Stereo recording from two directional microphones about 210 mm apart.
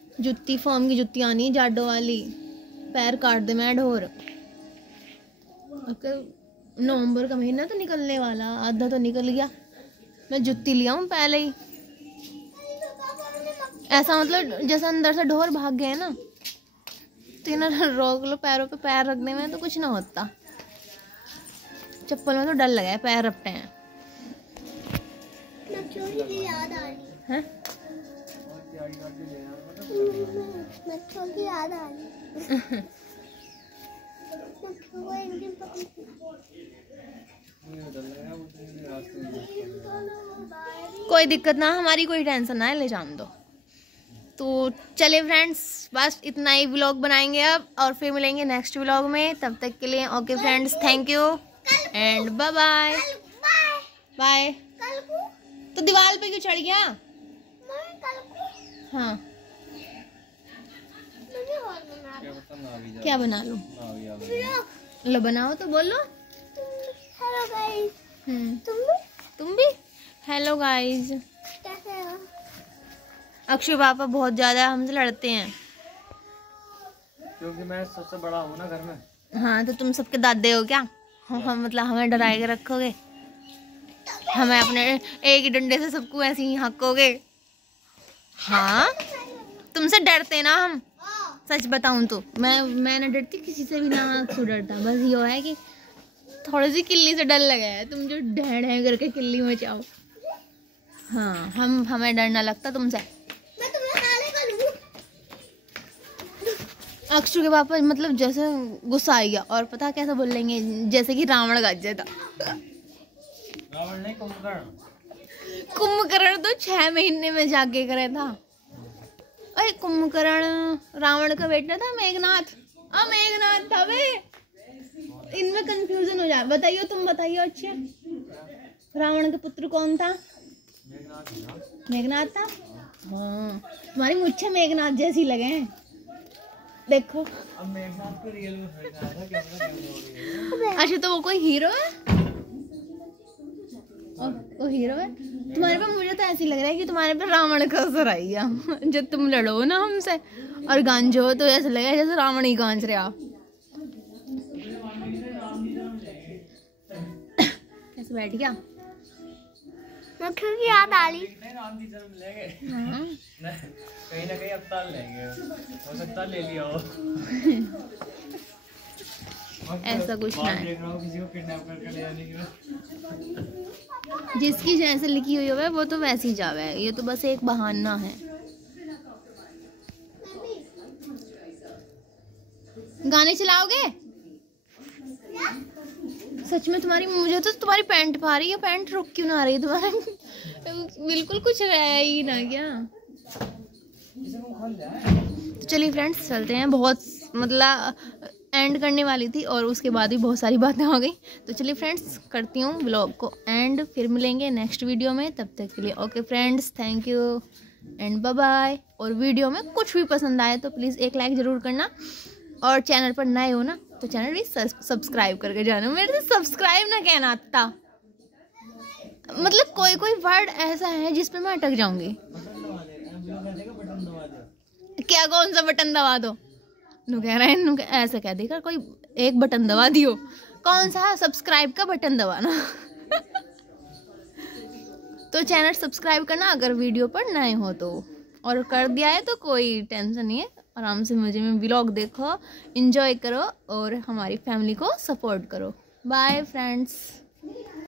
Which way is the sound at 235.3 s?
10° right (ahead or behind).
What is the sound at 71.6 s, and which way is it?
Child singing, 10° left (ahead or behind).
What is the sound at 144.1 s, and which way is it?
A woman's voice, 45° right (ahead or behind).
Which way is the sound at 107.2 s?
Centre (ahead or behind).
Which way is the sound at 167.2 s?
40° right (ahead or behind).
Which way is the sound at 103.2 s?
45° left (ahead or behind).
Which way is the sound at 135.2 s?
35° right (ahead or behind).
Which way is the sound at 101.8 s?
Centre (ahead or behind).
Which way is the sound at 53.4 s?
15° right (ahead or behind).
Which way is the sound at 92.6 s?
45° right (ahead or behind).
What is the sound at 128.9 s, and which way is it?
A woman's voice, 35° right (ahead or behind).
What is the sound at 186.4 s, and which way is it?
Speech, 40° right (ahead or behind).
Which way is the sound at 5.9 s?
50° right (ahead or behind).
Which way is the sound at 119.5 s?
5° right (ahead or behind).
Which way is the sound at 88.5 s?
Centre (ahead or behind).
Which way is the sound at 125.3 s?
35° right (ahead or behind).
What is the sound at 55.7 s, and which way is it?
A woman's voice, 30° left (ahead or behind).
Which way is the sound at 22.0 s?
15° right (ahead or behind).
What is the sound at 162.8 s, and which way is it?
A child's voice, 45° right (ahead or behind).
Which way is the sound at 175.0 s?
10° right (ahead or behind).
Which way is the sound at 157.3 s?
50° right (ahead or behind).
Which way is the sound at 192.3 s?
45° right (ahead or behind).